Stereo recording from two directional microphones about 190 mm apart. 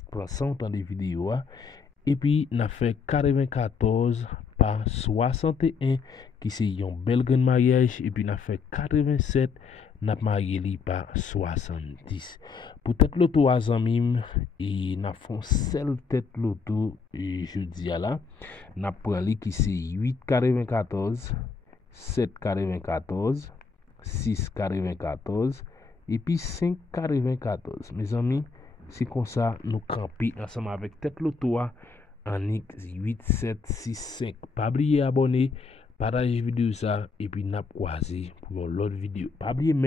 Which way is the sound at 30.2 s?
10° left (ahead or behind).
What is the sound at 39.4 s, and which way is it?
Speech, 20° left (ahead or behind).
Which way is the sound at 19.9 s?
15° left (ahead or behind).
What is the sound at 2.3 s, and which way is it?
Speech, 35° left (ahead or behind).